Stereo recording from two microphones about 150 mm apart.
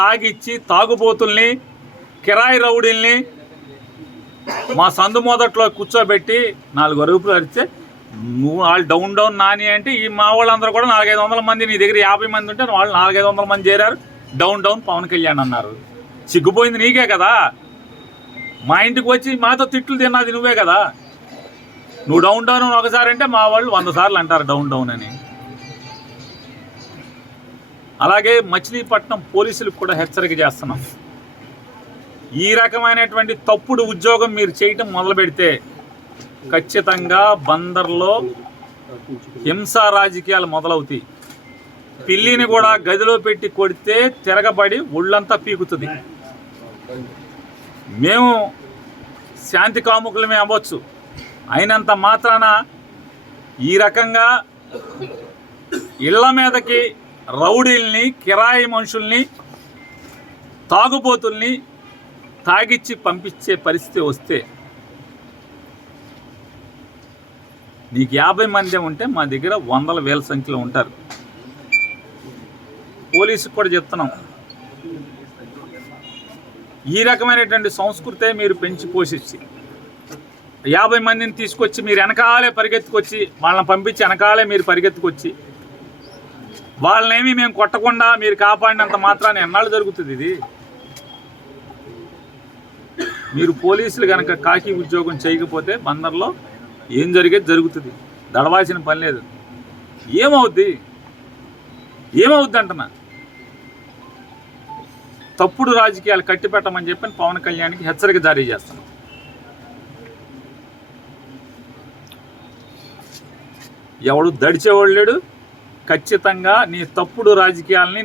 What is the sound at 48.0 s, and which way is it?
Speech, 20° left (ahead or behind).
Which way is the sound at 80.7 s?
15° left (ahead or behind).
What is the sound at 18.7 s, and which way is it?
Speech, 15° left (ahead or behind).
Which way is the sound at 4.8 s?
15° left (ahead or behind).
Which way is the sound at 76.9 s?
20° left (ahead or behind).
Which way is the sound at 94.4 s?
15° left (ahead or behind).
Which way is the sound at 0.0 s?
15° left (ahead or behind).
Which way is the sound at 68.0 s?
20° left (ahead or behind).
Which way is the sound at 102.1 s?
20° left (ahead or behind).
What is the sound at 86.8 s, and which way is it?
Speech, 15° left (ahead or behind).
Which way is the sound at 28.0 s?
15° left (ahead or behind).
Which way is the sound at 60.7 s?
20° left (ahead or behind).